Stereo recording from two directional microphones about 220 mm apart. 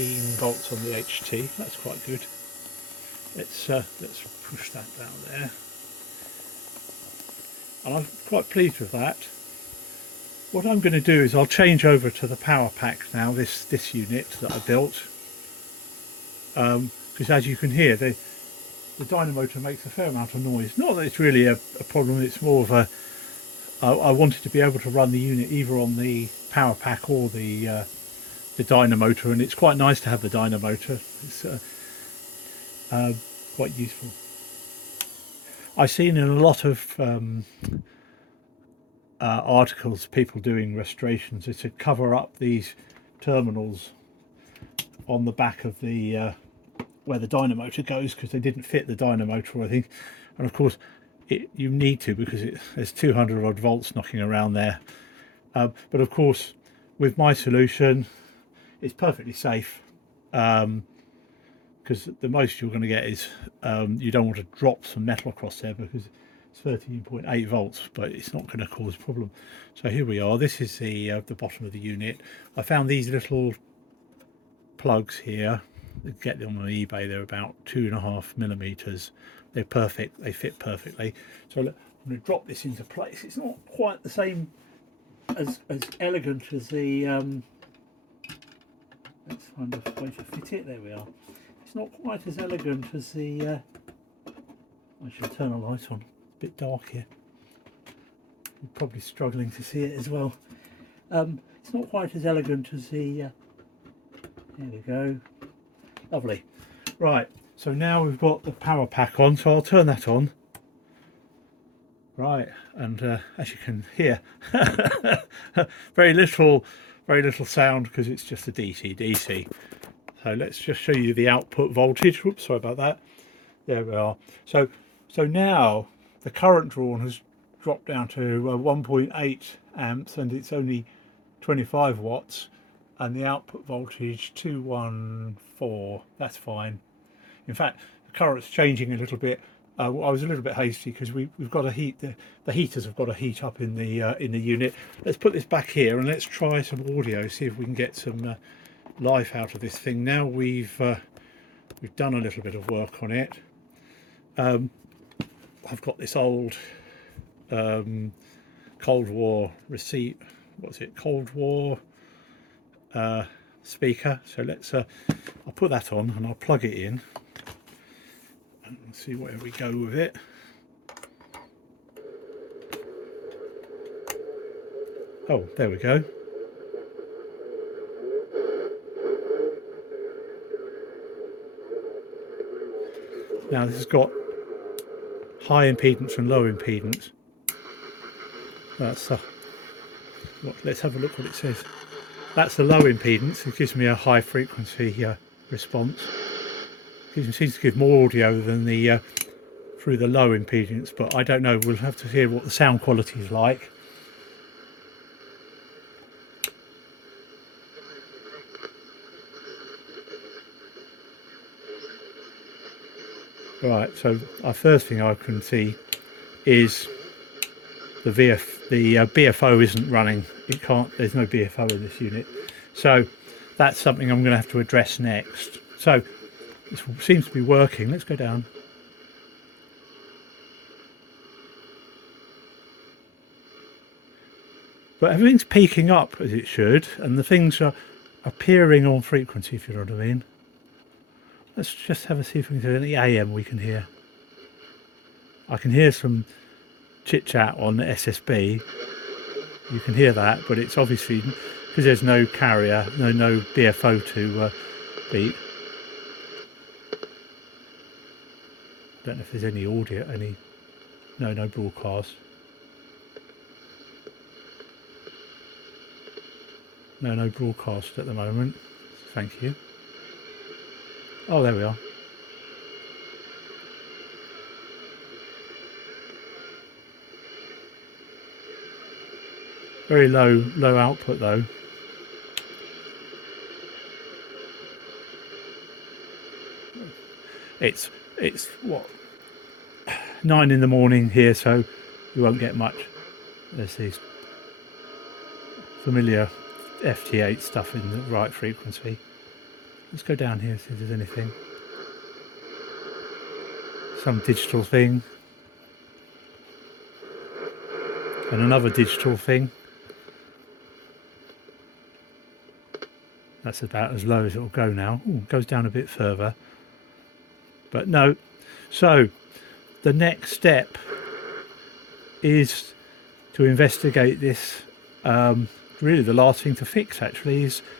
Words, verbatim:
volts on the H T. That's quite good. Let's uh, let's push that down there, and I'm quite pleased with that. What I'm going to do is I'll change over to the power pack now. This this unit that I built, um, because as you can hear, the the dynamotor makes a fair amount of noise. Not that it's really a, a problem. It's more of a I, I wanted to be able to run the unit either on the power pack or the uh, the dynamotor, and it's quite nice to have the dynamotor. It's uh, uh, quite useful. I've seen in a lot of um, uh, articles people doing restorations is to cover up these terminals on the back of the uh, where the dynamotor goes, because they didn't fit the dynamotor, I think, and of course it, you need to, because it, there's two hundred odd volts knocking around there. Uh, but of course with my solution it's perfectly safe, um, because the most you're going to get is um, you don't want to drop some metal across there, because it's thirteen point eight volts, but it's not going to cause a problem. So here we are. This is the uh, the bottom of the unit. I found these little plugs here. You get them on eBay. They're about two and a half millimeters. They're perfect. They fit perfectly. So look, I'm going to drop this into place. It's not quite the same as as elegant as the. Um, let's find a way to fit it. There we are. It's not quite as elegant as the. Uh, I should turn a light on. A bit dark here. You're probably struggling to see it as well. Um, it's not quite as elegant as the. Uh, there we go. Lovely. Right. So now we've got the power pack on. So I'll turn that on. Right, and uh, as you can hear, very little, very little sound, because it's just a D C D C. So let's just show you the output voltage. Whoops, sorry about that. There we are. So, so now the current drawn has dropped down to uh, one point eight amps, and it's only twenty-five watts, and the output voltage two one four. That's fine. In fact, the current's changing a little bit. Uh, I was a little bit hasty because we, we've got to heat the the heaters have got to heat up in the uh, in the unit. Let's put this back here and let's try some audio. See if we can get some uh, life out of this thing. Now we've uh, we've done a little bit of work on it. Um, I've got this old um, Cold War receipt. What's it? Cold War uh, speaker. So let's. Uh, I'll put that on and I'll plug it in. See where we go with it. Oh, there we go. Now this has got high impedance and low impedance. That's uh, what, let's have a look what it says. That's the low impedance. It gives me a high frequency uh, response. It seems to give more audio than the uh, through the low impedance, but I don't know. We'll have to hear what the sound quality is like. Right, so our first thing I can see is the V F, the uh, B F O isn't running. It can't. There's no B F O in this unit, so that's something I'm going to have to address next. So this seems to be working. Let's go down. But everything's peaking up as it should, and the things are appearing on frequency, if you know what I mean. Let's just have a see if we can do any A M we can hear. I can hear some chit chat on the S S B. You can hear that, but it's obviously because there's no carrier, no no B F O to uh, beat. Don't know if there's any audio, any no no broadcast. No no broadcast at the moment. Thank you. Oh, there we are. Very low, low output though. It's it's what nine in the morning here, so you won't get much. There's these familiar F T eight stuff in the right frequency. Let's go down here, see if there's anything. Some digital thing. And another digital thing. That's about as low as it'll go now. Ooh, it goes down a bit further. But no. So, the next step is to investigate this. Um, really the last thing to fix actually is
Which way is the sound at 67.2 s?
50° left (ahead or behind).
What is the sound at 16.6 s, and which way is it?
Speech, 55° left (ahead or behind).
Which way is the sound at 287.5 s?
50° left (ahead or behind).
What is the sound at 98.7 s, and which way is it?
A man's voice, 50° left (ahead or behind).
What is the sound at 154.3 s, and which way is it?
Speech, 50° left (ahead or behind).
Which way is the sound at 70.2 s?
45° left (ahead or behind).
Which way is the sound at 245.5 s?
50° left (ahead or behind).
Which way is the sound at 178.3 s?
15° right (ahead or behind).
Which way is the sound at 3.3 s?
40° left (ahead or behind).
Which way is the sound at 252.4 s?
60° left (ahead or behind).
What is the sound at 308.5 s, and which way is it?
A man's voice, 50° left (ahead or behind).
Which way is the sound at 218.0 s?
50° left (ahead or behind).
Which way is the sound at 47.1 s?
25° left (ahead or behind).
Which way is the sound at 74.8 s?
50° left (ahead or behind).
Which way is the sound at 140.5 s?
35° left (ahead or behind).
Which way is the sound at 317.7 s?
50° left (ahead or behind).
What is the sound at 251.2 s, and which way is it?
Speech, 15° right (ahead or behind).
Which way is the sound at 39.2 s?
50° left (ahead or behind).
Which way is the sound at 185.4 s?
50° left (ahead or behind).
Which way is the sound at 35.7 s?
45° left (ahead or behind).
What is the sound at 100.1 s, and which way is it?
Speech, 35° left (ahead or behind).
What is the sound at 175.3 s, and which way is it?
Speech, 50° left (ahead or behind).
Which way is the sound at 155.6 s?
45° left (ahead or behind).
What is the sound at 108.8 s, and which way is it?
A man's voice, 50° left (ahead or behind).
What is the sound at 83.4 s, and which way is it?
Speech, 45° left (ahead or behind).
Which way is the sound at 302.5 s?
15° right (ahead or behind).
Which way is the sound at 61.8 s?
50° left (ahead or behind).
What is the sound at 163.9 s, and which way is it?
Speech, 45° left (ahead or behind).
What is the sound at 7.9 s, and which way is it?
Speech, 45° left (ahead or behind).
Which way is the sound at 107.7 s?
50° left (ahead or behind).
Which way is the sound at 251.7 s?
50° left (ahead or behind).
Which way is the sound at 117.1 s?
50° left (ahead or behind).